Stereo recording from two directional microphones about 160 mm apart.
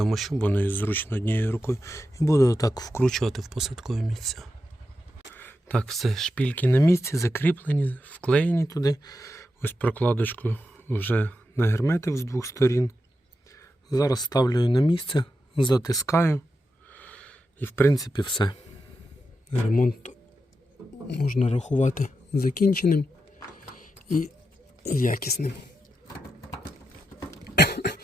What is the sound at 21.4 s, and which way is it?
Speech, 45° left (ahead or behind).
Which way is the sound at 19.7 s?
50° left (ahead or behind).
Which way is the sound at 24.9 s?
65° left (ahead or behind).